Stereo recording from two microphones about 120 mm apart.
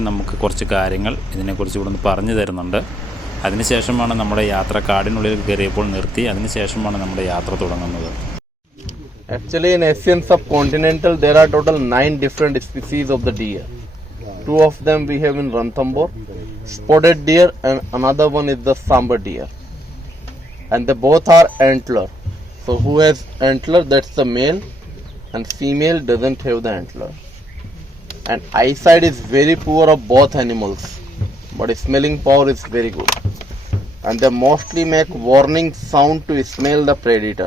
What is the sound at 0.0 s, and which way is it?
Speech, centre (ahead or behind).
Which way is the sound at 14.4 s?
20° right (ahead or behind).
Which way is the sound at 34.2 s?
25° right (ahead or behind).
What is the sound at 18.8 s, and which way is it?
Speech, 25° right (ahead or behind).